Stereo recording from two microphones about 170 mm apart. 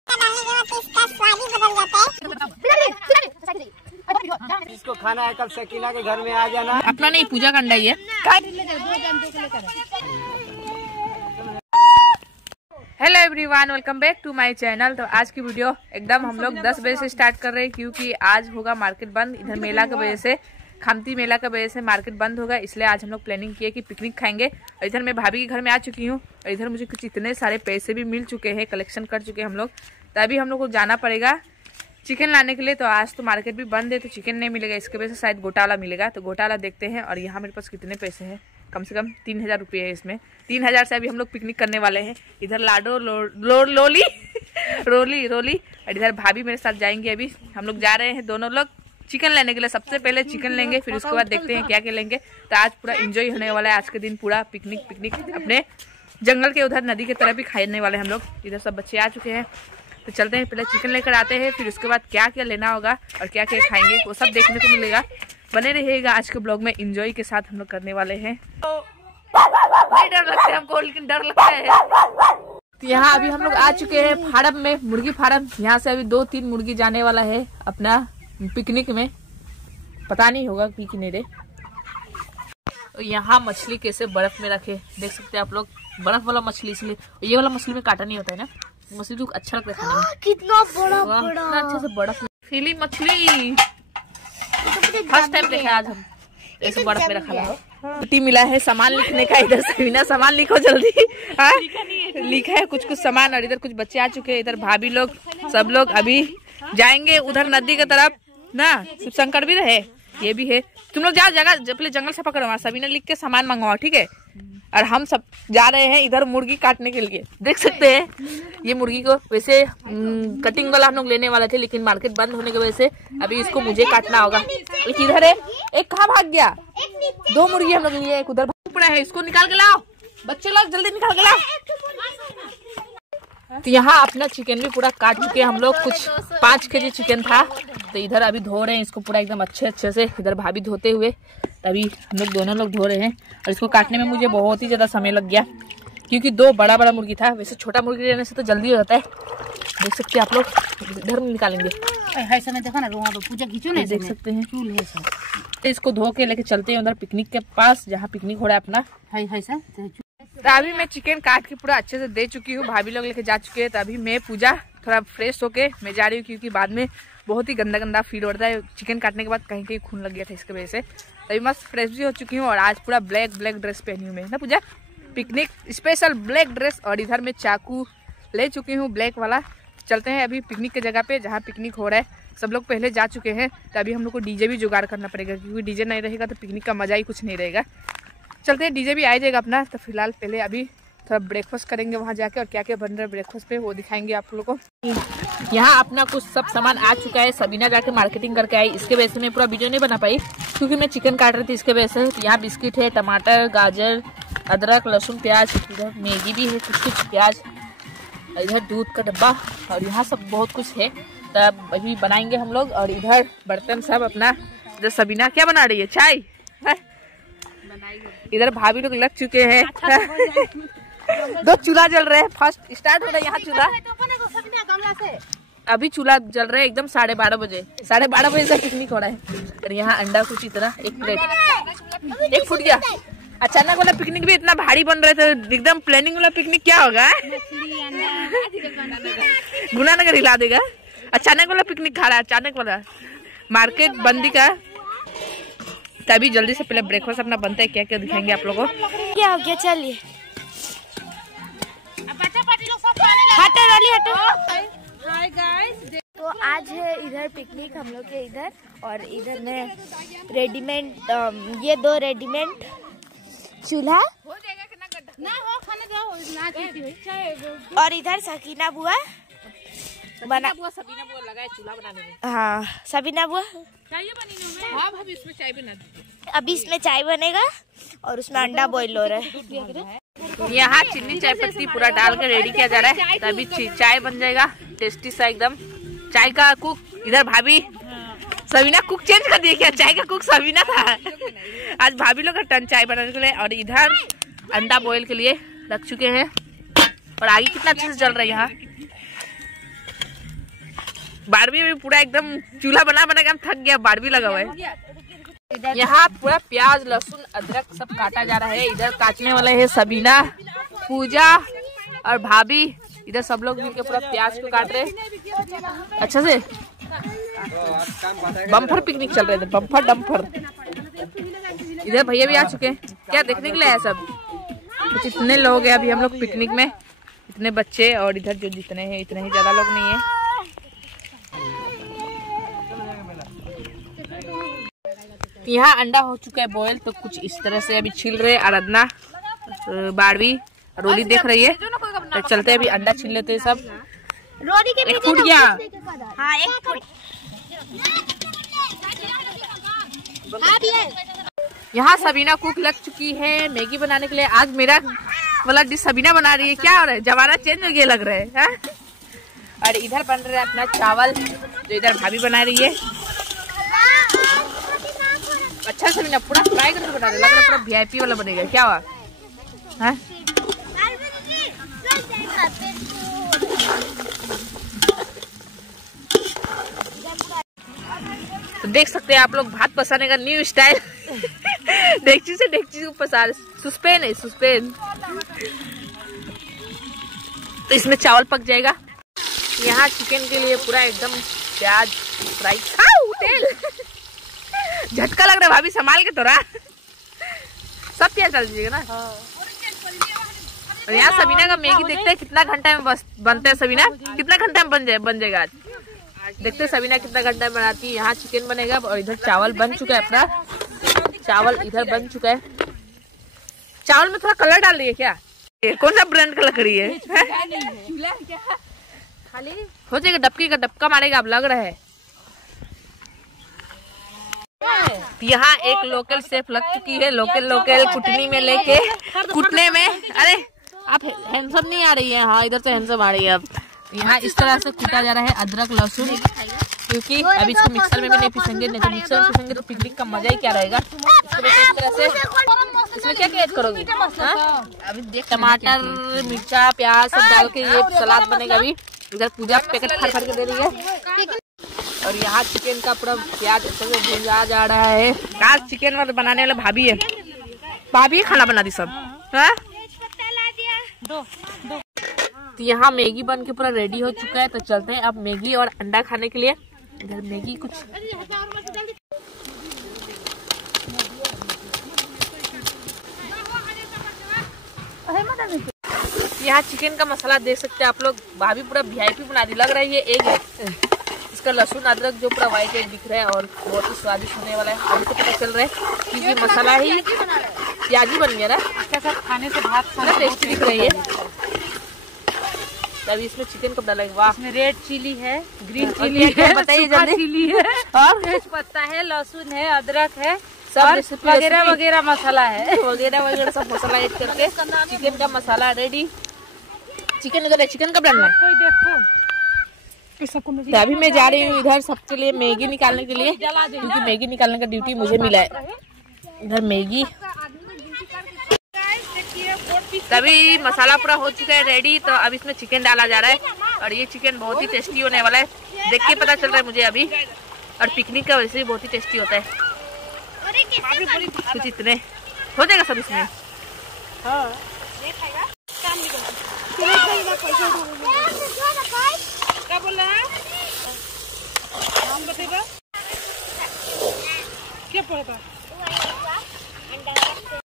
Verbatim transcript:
डालने के बाद इसका स्वाद ही बदल जाता है। इसको खाना है कल सकीना के घर में आ जाना। अपना नहीं पूजा करना ही है। Hello everyone, welcome back to my channel. तो आज की वीडियो एकदम हम लोग दस बजे से स्टार्ट कर रहे हैं क्योंकि आज होगा मार्केट बंद। इधर मेला की वजह से, खामती मेला की वजह से मार्केट बंद होगा, इसलिए आज हम लोग प्लानिंग किए कि पिकनिक खाएंगे। और इधर मैं भाभी के घर में आ चुकी हूँ और इधर मुझे कुछ इतने सारे पैसे भी मिल चुके हैं, कलेक्शन कर चुके हैं हम लोग। तो अभी हम लोग को जाना पड़ेगा चिकन लाने के लिए। तो आज तो मार्केट भी बंद है तो चिकन नहीं मिलेगा, इसके वजह से शायद गोटाला मिलेगा। तो गोटाला देखते हैं। और यहाँ मेरे पास कितने पैसे हैं, कम से कम तीन हजार रुपये है इसमें। तीन हजार से अभी हम लोग पिकनिक करने वाले हैं। इधर लाडो लो, लो, लोली रोली रोली और इधर भाभी मेरे साथ जाएंगे। अभी हम लोग जा रहे हैं दोनों लोग चिकन लेने के लिए। सबसे पहले चिकन लेंगे, फिर उसके बाद देखते हैं क्या क्या लेंगे। तो आज पूरा एंजॉय होने वाला है आज के दिन, पूरा पिकनिक पिकनिक अपने जंगल के उधर नदी की तरफ भी खाने वाले हम लोग। इधर सब बच्चे आ चुके हैं तो चलते हैं, पहले चिकन लेकर आते हैं, फिर उसके बाद क्या क्या लेना होगा और क्या क्या खाएंगे वो सब देखने को मिलेगा। बने रहिएगा आज के ब्लॉग में, एंजॉय के साथ हम लोग करने वाले हैं। तो नहीं डर लगता है हमको, लेकिन डर लगता है। तो यहाँ अभी हम लोग आ चुके हैं फार्म में, मुर्गी फार्म। यहाँ से अभी दो तीन मुर्गी जाने वाला है अपना पिकनिक में, पता नहीं होगा कि नहीं रे। तो यहाँ मछली कैसे बर्फ में रखे देख सकते हैं आप लोग, बर्फ वाला मछली, इसलिए ये वाला मछली में काटा नहीं होता है ना, मछली तो अच्छा लगता है खाने में। कितना बड़ा बड़ा अच्छे से बर्फ में खिली मछली फर्स्ट टाइम देखा आज हम, ऐसे बर्फ में रखा है। छुट्टी मिला है सामान लिखने का, इधर से बिना सामान लिखो जल्दी। हाँ लिखा है कुछ कुछ सामान। और इधर कुछ बच्चे आ चुके हैं, इधर भाभी लोग सब लोग अभी जाएंगे उधर नदी की तरफ ना। शिव शंकर भी रहे, ये भी है। तुम लोग जाओ जगह पहले जंगल सफा करो, सभी ने लिख के सामान मंगवाओ, ठीक है। और हम सब जा रहे हैं इधर मुर्गी काटने के लिए। देख सकते हैं ये मुर्गी को, वैसे कटिंग वाला हम लोग लेने वाले थे लेकिन मार्केट बंद होने की वजह से अभी इसको मुझे काटना होगा। एक इधर है, एक कहाँ भाग गया। दो मुर्गी हम लोग लिए, एक उधर भाग पड़ा है, इसको निकाल के लाओ बच्चे लोग, जल्दी निकाल के लाओ। तो यहाँ अपना चिकन भी पूरा काट चुके हम लोग, कुछ पाँच के जी चिकन था। तो इधर अभी धो रहे हैं इसको पूरा एकदम अच्छे अच्छे से, इधर भाभी धोते हुए, तभी हम लोग दोनों लोग धो रहे हैं। और इसको काटने में मुझे बहुत ही ज़्यादा समय लग गया क्योंकि दो बड़ा बड़ा मुर्गी था। वैसे छोटा मुर्गी लेने से तो जल्दी हो जाता है, देख सकते हैं आप लोग। इधर में निकालेंगे, देखा ना पूजा खींचो ना, देख सकते हैं। इसको धो के लेके चलते हैं उधर पिकनिक के पास, जहाँ पिकनिक हो रहा है अपना। तो अभी मैं चिकन काट के पूरा अच्छे से दे चुकी हूँ, भाभी लोग लेके जा चुके हैं। तो अभी मैं पूजा थोड़ा फ्रेश होके मैं जा रही हूँ क्योंकि बाद में बहुत ही गंदा गंदा फील होता है। चिकन काटने के बाद कहीं कहीं खून लग गया था, इसकी वजह से। अभी मस्त फ्रेश भी हो चुकी हूँ और आज पूरा ब्लैक ब्लैक ड्रेस पहनी हूँ मैं ना पूजा, पिकनिक स्पेशल ब्लैक ड्रेस। और इधर मैं चाकू ले चुकी हूँ ब्लैक वाला। चलते हैं अभी पिकनिक की जगह पे जहाँ पिकनिक हो रहा है। सब लोग पहले जा चुके हैं तो अभी हम लोग को डीजे भी जुगाड़ करना पड़ेगा क्योंकि डीजे नहीं रहेगा तो पिकनिक का मजा ही कुछ नहीं रहेगा। चलते हैं, डीजे भी आ जाएगा अपना। तो फिलहाल पहले अभी थोड़ा ब्रेकफास्ट करेंगे वहाँ जाके, और क्या क्या बन रहा है ब्रेकफास्ट पे वो दिखाएंगे आप लोगों को। यहाँ अपना कुछ सब सामान आ चुका है, सबीना जाके मार्केटिंग करके आई, इसके वजह से मैं पूरा वीडियो नहीं बना पाई क्योंकि मैं चिकन काट रही थी इसके वजह से। यहाँ बिस्किट है, टमाटर, गाजर, अदरक, लहसुन, प्याज, इधर मैगी भी है, कुछ कुछ प्याज, इधर दूध का डब्बा और यहाँ सब बहुत कुछ है। तब अभी बनाएंगे हम लोग। और इधर बर्तन सब अपना, इधर सबीना क्या बना रही है, चाय। इधर भाभी लोग लग चुके हैं, दो चूल्हा जल रहे हैं, फर्स्ट स्टार्ट हो रहा है यहाँ चूल्हा। अभी चूल्हा जल रहा है एकदम साढ़े बारह बजे, साढ़े बारह बजे से पिकनिक हो रहा है। और यहाँ अंडा कुछ इतना, एक प्लेट, एक फूट गया। अचानक वाला पिकनिक भी इतना भारी बन रहा है तो एकदम प्लानिंग वाला पिकनिक क्या होगा, गुना नगर हिला देगा। अचानक वाला पिकनिक खा रहा है, अचानक वाला मार्केट बंदी का। तभी जल्दी से पहले ब्रेकफास्ट अपना बनता है, क्या क्या दिखाएंगे आप लोगों को। क्या हो गया, चलिए हटो वाली हटो। हाय गाइस, तो आज है इधर पिकनिक हम लोग के इधर। और इधर में रेडीमेड, ये दो रेडीमेड चूल्हा और इधर सकीना बुआ बना, सबीना बुआ लगा है चूल्हा बनाने में। हाँ सबीना बुआ चाय बनी है, हाँ भाभी इसमें चाय बना दीजिए। अभी इसमें चाय बनेगा और उसमें अंडा बॉईल हो रहा है। यहाँ चीनी चाय पत्ती पूरा डाल कर रेडी किया जा रहा है, तो अभी चाय बन जाएगा टेस्टी सा एकदम। चाय का कुक इधर भाभी सवीना, कुक चेंज कर दिया क्या? चाय का कुक सवीना था, आज भाभी लोग का टर्न चाय बनाने के लिए। और इधर अंडा बॉईल के लिए रख चुके हैं और आगे कितना अच्छे से जल रहा है। यहाँ बारबी में पूरा एकदम चूल्हा बना बना के हम थक गया, बारबी लगा हुआ है। यहाँ पूरा प्याज लहसुन अदरक सब काटा जा रहा है। इधर काटने वाले है सबीना, पूजा और भाभी। इधर सब लोग मिलकर पूरा प्याज को काट रहे अच्छा से। बम्फर पिकनिक चल रहे थे, बम्फर डम्फर। इधर भैया भी आ चुके हैं। क्या देखने के लिए है सब? कुछ इतने लोग हैं अभी हम लोग पिकनिक में, इतने बच्चे और इधर जो जितने हैं इतने ही, ज्यादा लोग नहीं है। यहाँ अंडा हो चुका है बॉयल, तो कुछ इस तरह से अभी छिल रहे। आराधना, बारबी, रोली देख रही है। तो चलते अभी अंडा छिल लेते हैं सब। रोली के एक फूट गया। हाँ, एक फूट। यहाँ सबीना कुक लग चुकी है मैगी बनाने के लिए। आज मेरा वाला डिश सबीना बना रही है। क्या हो रहा है? जमाना चेंज हो गया लग रहा है, है? और इधर बन रहा है अपना चावल, जो इधर भाभी बना रही है। अच्छा सबीना पूरा फ्राई करके बना रहे, लग रहा है पूरा वीआईपी वाला बनेगा। क्या हुआ? है? तो देख सकते हैं आप लोग भात पसाने का न्यू स्टाइल। डेगची से डेगची को पसा रहे। सुस्पेन है, सुस्पेन। तो इसमें चावल पक जाएगा। यहाँ चिकन के लिए पूरा एकदम प्याज फ्राई। तेल झटका लग रहा है भाभी, संभाल के थोड़ा। सब प्याज डाल दीजिएगा ना। हाँ। और यहाँ सबीना का मैगी देखते हैं कितना घंटा में बस बनते हैं। सबीना कितना घंटा में बन जाए बन जाएगा आज? देखते हैं सबीना कितना घंटा में बनाती है। यहाँ चिकन बनेगा और इधर चावल बन चुका है अपना। चावल इधर बन चुका है। चावल में थोड़ा कलर डाल रही है क्या? कौन सा ब्रांड का लकड़ी है? खाली हो जाएगा, डबकी का डबका मारेगा अब लग रहा है। यहाँ एक लोकल शेफ लग चुकी है। लोकल लोकल कुटनी में लेके कुटने में। अरे आप हैंडसम नहीं आ रही है। हाँ, इधर से हैंडसम आ रही है। अब यहाँ इस तरह से कूटा जा रहा है अदरक लहसुन, क्योंकि अभी इसको मिक्सर में भी नहीं पीसेंगे, नहीं तो मिक्सर में पीसेंगे तो पिकनिक का मजा ही क्या रहेगा। इस तरह से इसमें क्या क्या ऐड करोगी? अभी टमाटर मिर्चा प्याज सब डाल के ये सलाद बनेगा। अभी इधर पूजा पैकेट भर भर के दे रही है। और यहाँ चिकन का पूरा प्याज अच्छे से भुंजा जा रहा है। आज चिकन वाला बनाने वाला भाभी है। भाभी खाना बना दी सब। है? दो, दो। तो यहाँ मैगी बन के पूरा रेडी हो चुका है। तो चलते हैं अब मैगी और अंडा खाने के लिए। इधर मैगी कुछ यहाँ चिकन का मसाला देख सकते हैं आप लोग। भाभी पूरा वीआईपी बना दी, लग रहा है ये एक है। इसका लहसुन अदरक जो पूरा व्हाइट व्हाइट दिख रहा है और बहुत ही स्वादिष्ट होने वाला है। हमको पता चल रहा है कि ये मसाला ही प्याजी बन गया ना। इसके साथ खाने से भात खाना टेस्टी दिख रही है। अभी इसमें चिकन कब डालेंगे? वाह, इसमें रेड चिली है, ग्रीन चिली है, बताइए जल्दी। चिली है और तेज पत्ता है, लहसुन है, अदरक है, सब वगैरह वगैरह मसाला है, वगैरह वगैरह सब मसाला ऐड करके चिकन का मसाला रेडी। चिकन इधर है, चिकन कब डालना है? कोई देखो। तो अभी मैं जा रही हूँ इधर सबके लिए मैगी निकालने के लिए, क्योंकि मैगी निकालने का ड्यूटी मुझे मिला है। इधर मैगी तभी मसाला पूरा हो चुका है रेडी। तो अब इसमें चिकन डाला जा रहा है और ये चिकन बहुत ही टेस्टी होने वाला है। देख के पता चल रहा है मुझे अभी। और पिकनिक का वैसे ही बहुत ही टेस्टी होता है। कुछ इतने हो जाएगा सब इसमें। क्या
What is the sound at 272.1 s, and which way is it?
A woman's voice, 15° right (ahead or behind).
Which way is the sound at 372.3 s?
70° right (ahead or behind).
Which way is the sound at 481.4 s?
10° right (ahead or behind).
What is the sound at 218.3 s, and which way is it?
Speech, 15° right (ahead or behind).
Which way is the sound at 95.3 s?
5° right (ahead or behind).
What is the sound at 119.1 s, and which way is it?
Speech, 10° right (ahead or behind).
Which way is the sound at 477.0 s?
10° right (ahead or behind).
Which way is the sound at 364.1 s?
30° right (ahead or behind).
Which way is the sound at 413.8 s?
15° right (ahead or behind).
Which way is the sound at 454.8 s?
15° right (ahead or behind).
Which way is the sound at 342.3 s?
20° right (ahead or behind).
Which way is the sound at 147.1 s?
10° right (ahead or behind).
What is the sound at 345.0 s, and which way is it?
Speech, 30° right (ahead or behind).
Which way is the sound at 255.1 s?
75° left (ahead or behind).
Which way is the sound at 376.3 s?
30° right (ahead or behind).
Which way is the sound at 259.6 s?
45° right (ahead or behind).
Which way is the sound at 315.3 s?
30° right (ahead or behind).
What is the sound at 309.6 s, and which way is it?
Speech, 10° right (ahead or behind).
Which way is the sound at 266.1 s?
20° right (ahead or behind).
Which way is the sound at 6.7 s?
10° right (ahead or behind).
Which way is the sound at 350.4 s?
45° right (ahead or behind).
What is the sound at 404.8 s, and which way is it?
Speech, 10° right (ahead or behind).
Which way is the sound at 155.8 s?
15° right (ahead or behind).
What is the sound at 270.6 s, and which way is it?
Speech, 20° right (ahead or behind).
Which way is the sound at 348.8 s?
45° right (ahead or behind).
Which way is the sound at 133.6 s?
5° right (ahead or behind).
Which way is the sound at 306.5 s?
5° right (ahead or behind).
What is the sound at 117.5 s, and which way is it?
Speech, centre (ahead or behind).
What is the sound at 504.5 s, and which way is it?
A woman's voice, 45° right (ahead or behind).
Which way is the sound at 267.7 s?
15° right (ahead or behind).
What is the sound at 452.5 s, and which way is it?
Speech, 30° right (ahead or behind).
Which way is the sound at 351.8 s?
10° right (ahead or behind).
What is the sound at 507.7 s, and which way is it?
Speech, 20° right (ahead or behind).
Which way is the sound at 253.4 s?
5° right (ahead or behind).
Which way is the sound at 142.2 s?
15° right (ahead or behind).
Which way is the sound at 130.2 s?
30° right (ahead or behind).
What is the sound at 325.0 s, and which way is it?
Speech, 20° right (ahead or behind).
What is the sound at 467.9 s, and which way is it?
A woman's voice, 45° right (ahead or behind).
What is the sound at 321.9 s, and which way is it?
Speech, 10° right (ahead or behind).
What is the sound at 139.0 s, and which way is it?
A woman's voice, 20° right (ahead or behind).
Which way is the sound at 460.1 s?
55° right (ahead or behind).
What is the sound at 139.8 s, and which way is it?
Speech, 10° right (ahead or behind).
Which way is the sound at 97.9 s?
15° right (ahead or behind).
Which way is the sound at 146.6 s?
35° right (ahead or behind).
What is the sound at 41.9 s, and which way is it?
Speech, 20° left (ahead or behind).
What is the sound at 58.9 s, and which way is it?
Speech, 5° left (ahead or behind).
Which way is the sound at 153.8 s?
30° right (ahead or behind).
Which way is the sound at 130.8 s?
15° right (ahead or behind).